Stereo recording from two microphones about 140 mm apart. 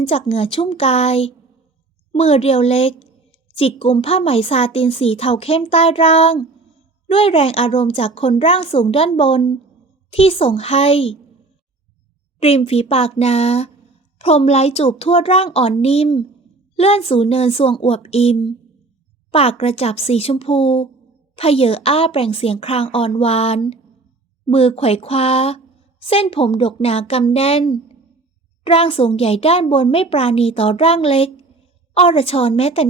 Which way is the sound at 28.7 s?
40° left (ahead or behind).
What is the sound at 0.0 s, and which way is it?
A woman's voice, 40° left (ahead or behind).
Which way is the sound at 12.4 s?
45° left (ahead or behind).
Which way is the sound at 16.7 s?
45° left (ahead or behind).